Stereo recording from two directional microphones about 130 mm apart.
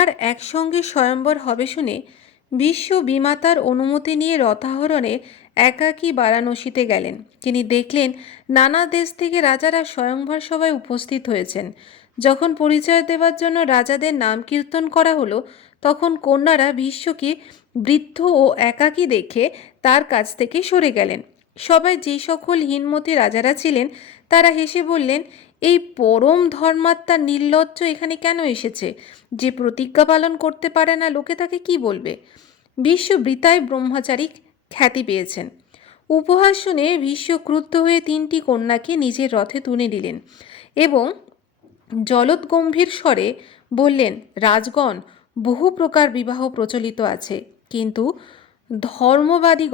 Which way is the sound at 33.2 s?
45° left (ahead or behind).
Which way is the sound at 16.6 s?
45° left (ahead or behind).